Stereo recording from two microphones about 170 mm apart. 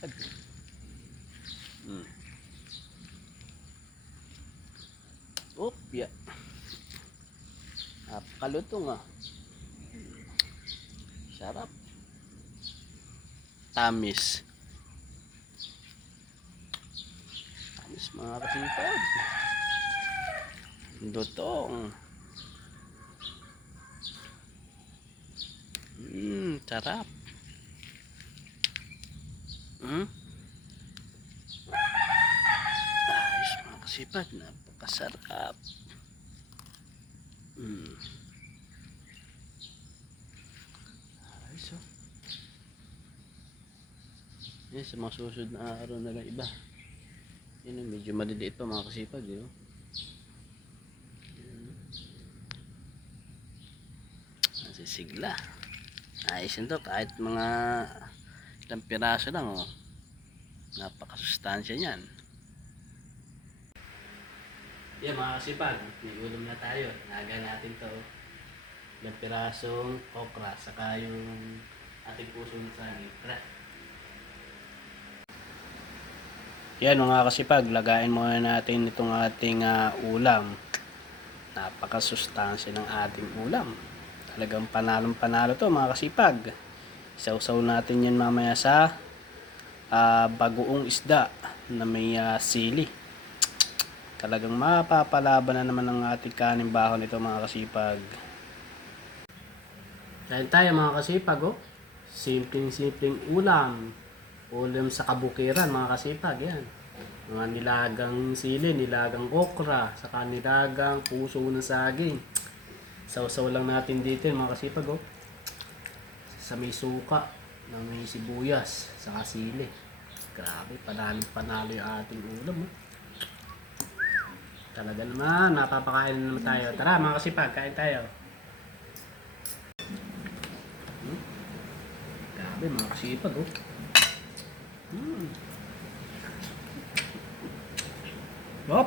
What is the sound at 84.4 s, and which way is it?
Speech, 25° left (ahead or behind).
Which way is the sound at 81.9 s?
25° left (ahead or behind).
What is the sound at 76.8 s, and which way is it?
Speech, 25° left (ahead or behind).